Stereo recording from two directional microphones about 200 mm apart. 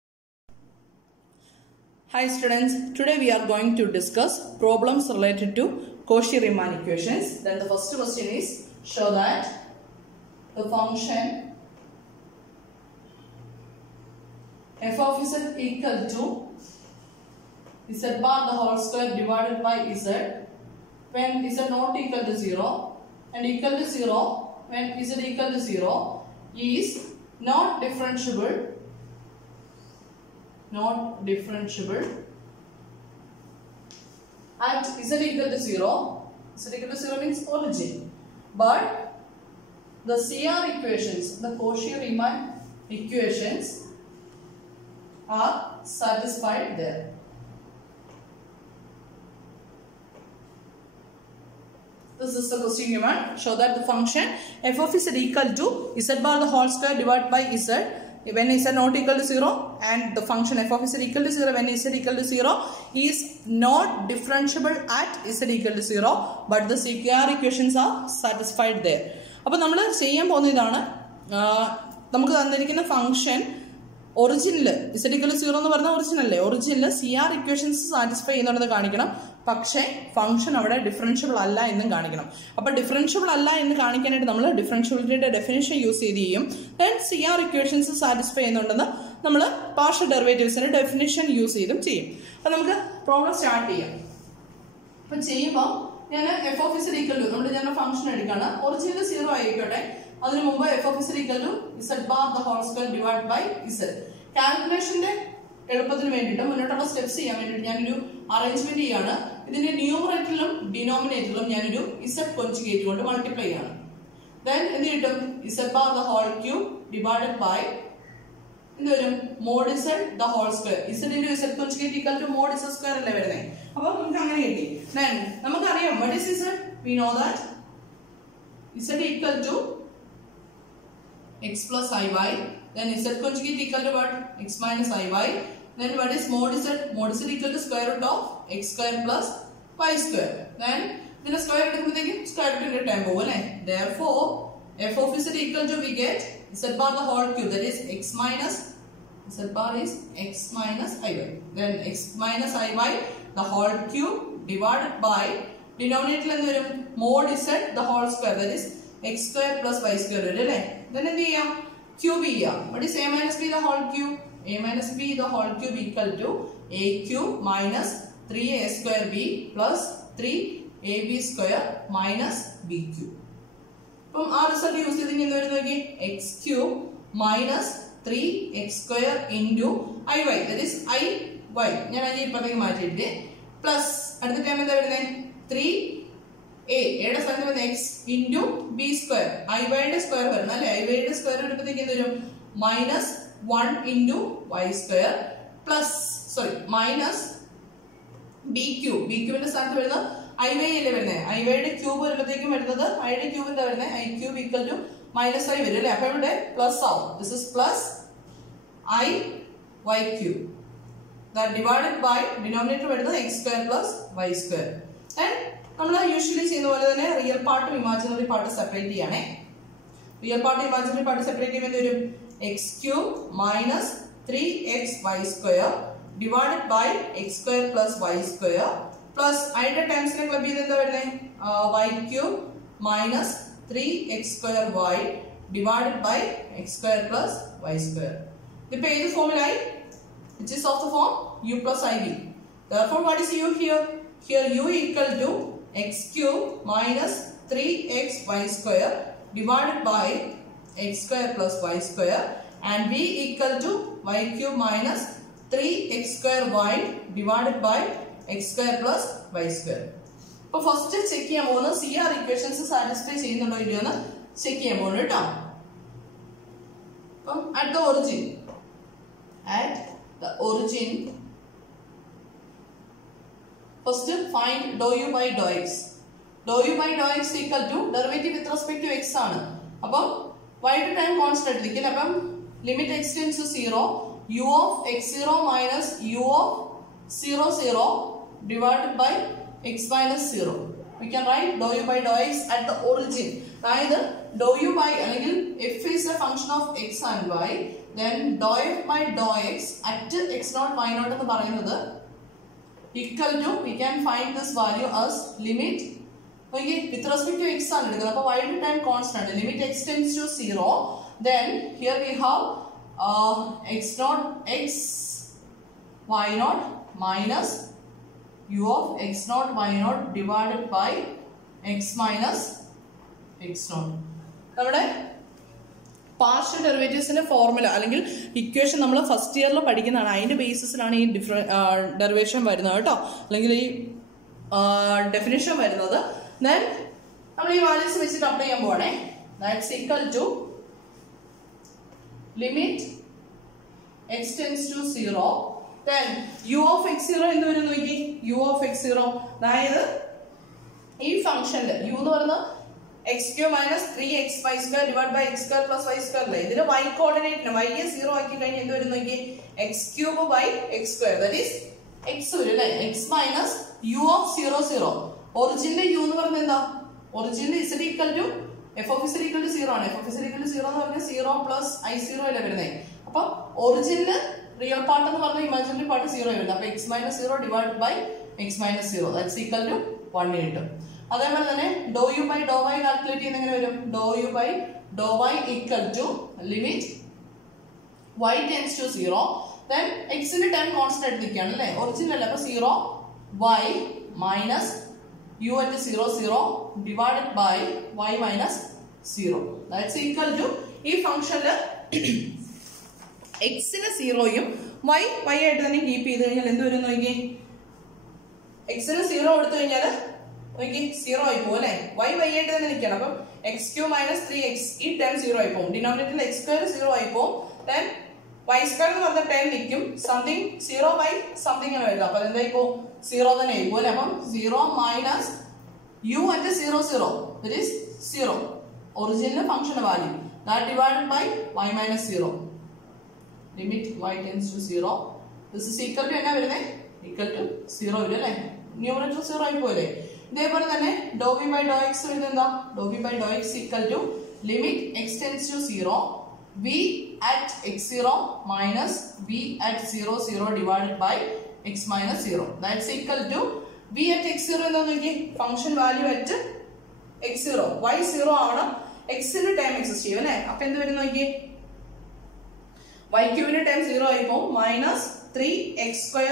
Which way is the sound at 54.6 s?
15° right (ahead or behind).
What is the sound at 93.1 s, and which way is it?
Speech, 55° right (ahead or behind).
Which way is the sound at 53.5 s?
50° right (ahead or behind).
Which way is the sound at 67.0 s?
30° right (ahead or behind).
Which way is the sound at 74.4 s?
25° right (ahead or behind).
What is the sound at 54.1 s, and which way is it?
A woman's voice, 30° right (ahead or behind).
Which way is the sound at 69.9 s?
25° right (ahead or behind).